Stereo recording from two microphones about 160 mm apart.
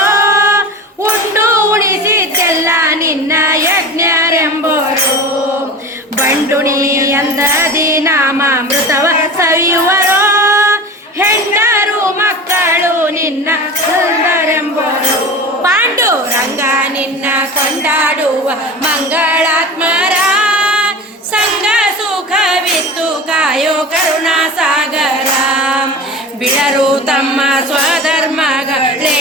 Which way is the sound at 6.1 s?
15° right (ahead or behind).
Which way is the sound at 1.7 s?
20° right (ahead or behind).